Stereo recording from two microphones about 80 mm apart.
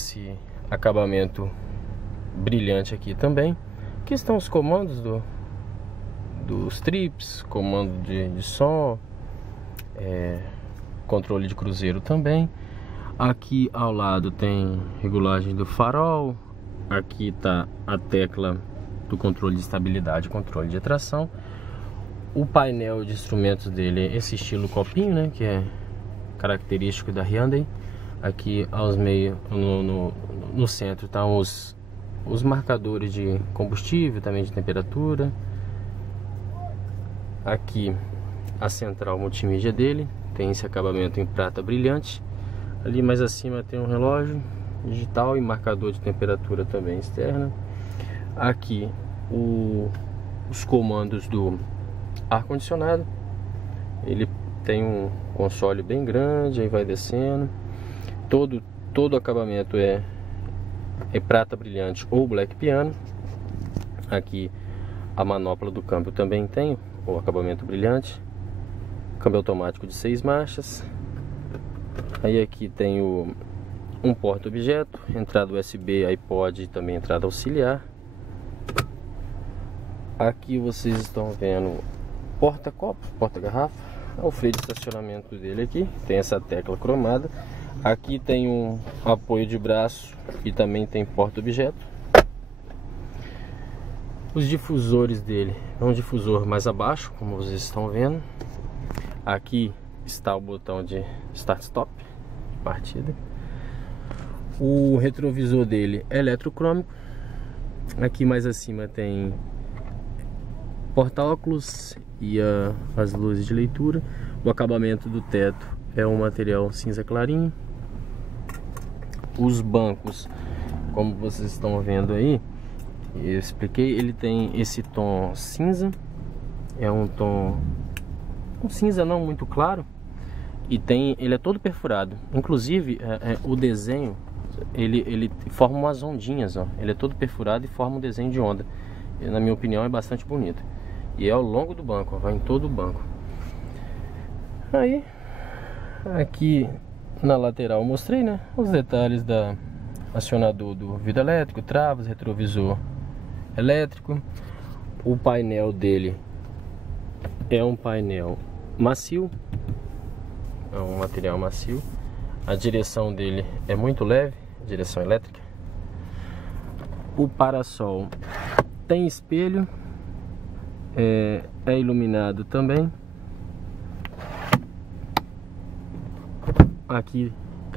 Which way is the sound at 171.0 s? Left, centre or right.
Centre.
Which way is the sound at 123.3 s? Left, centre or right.
Centre.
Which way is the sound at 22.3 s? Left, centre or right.
Left.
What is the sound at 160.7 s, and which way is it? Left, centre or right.
Speech, centre.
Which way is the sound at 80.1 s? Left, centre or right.
Centre.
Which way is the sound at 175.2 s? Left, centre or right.
Centre.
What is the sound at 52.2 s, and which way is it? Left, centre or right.
Speech, centre.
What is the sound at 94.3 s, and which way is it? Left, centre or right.
A man's voice, left.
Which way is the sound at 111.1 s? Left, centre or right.
Centre.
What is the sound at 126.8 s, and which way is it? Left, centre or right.
Speech, centre.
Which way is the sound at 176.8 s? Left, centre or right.
Right.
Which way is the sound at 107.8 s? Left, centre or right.
Centre.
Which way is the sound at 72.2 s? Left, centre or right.
Right.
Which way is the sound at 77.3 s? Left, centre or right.
Right.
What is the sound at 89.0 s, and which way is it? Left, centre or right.
A man's voice, left.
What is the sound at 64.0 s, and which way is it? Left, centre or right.
A man's voice, centre.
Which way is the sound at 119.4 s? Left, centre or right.
Centre.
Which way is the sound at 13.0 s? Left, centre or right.
Centre.